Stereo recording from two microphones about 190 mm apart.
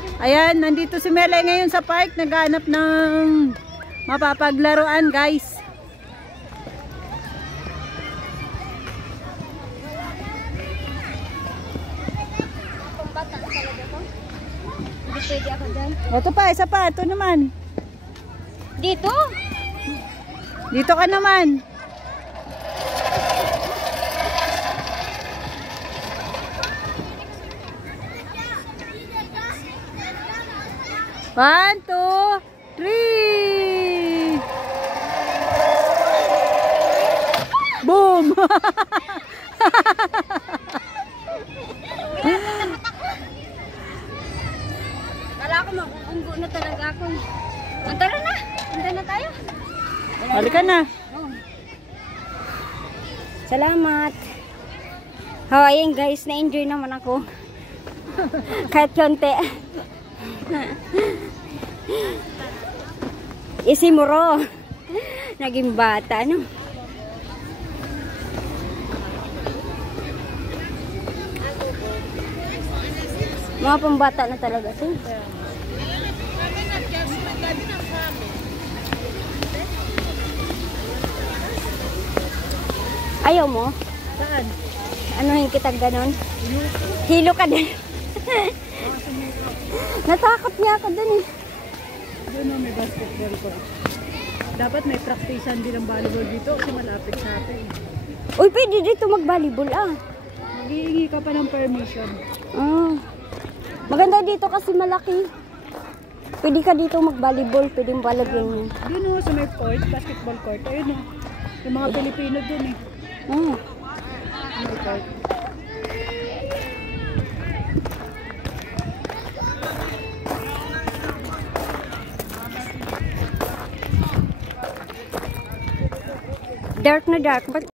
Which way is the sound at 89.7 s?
15° right (ahead or behind).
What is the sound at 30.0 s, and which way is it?
Children playing, 70° right (ahead or behind).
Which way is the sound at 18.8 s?
Centre (ahead or behind).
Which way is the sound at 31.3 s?
5° right (ahead or behind).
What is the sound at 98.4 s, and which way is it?
Speech, 10° right (ahead or behind).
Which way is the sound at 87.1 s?
Centre (ahead or behind).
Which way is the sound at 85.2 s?
5° left (ahead or behind).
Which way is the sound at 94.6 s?
50° left (ahead or behind).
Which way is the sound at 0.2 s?
5° right (ahead or behind).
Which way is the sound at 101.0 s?
45° left (ahead or behind).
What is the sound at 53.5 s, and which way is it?
Speech, 35° right (ahead or behind).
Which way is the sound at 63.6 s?
5° right (ahead or behind).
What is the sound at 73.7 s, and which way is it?
Speech, 10° left (ahead or behind).